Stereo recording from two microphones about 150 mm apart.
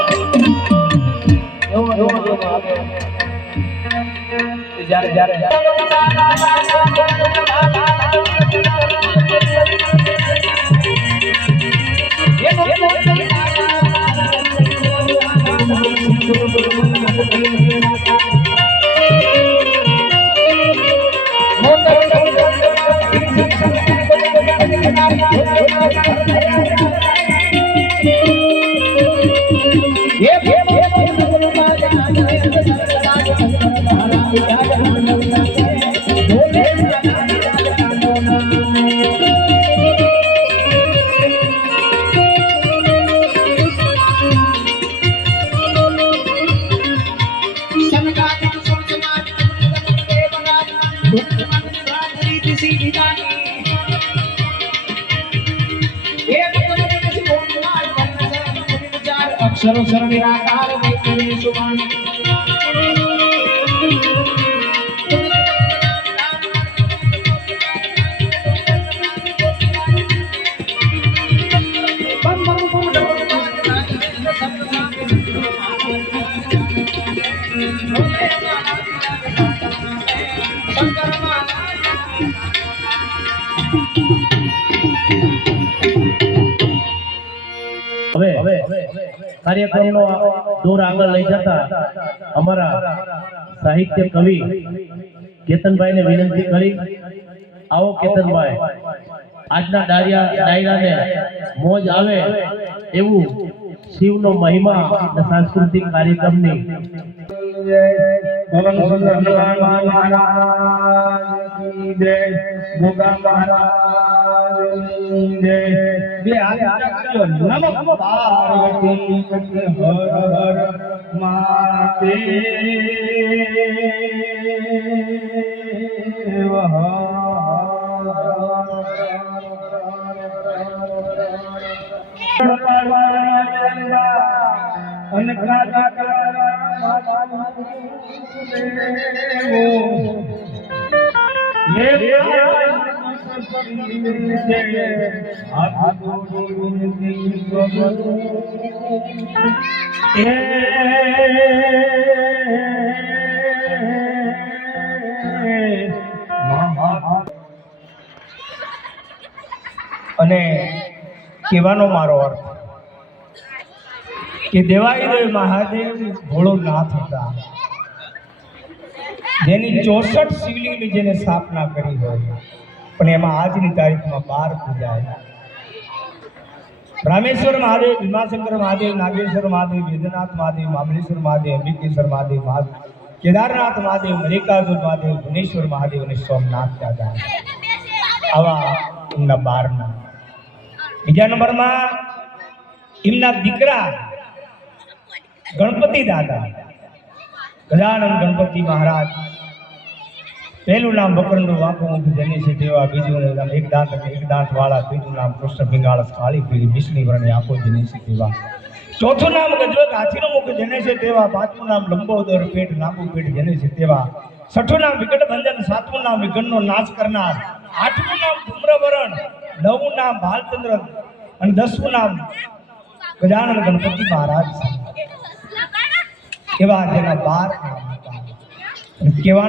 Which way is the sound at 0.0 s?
30° left (ahead or behind).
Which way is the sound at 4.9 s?
15° left (ahead or behind).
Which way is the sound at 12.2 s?
35° left (ahead or behind).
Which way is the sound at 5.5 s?
30° left (ahead or behind).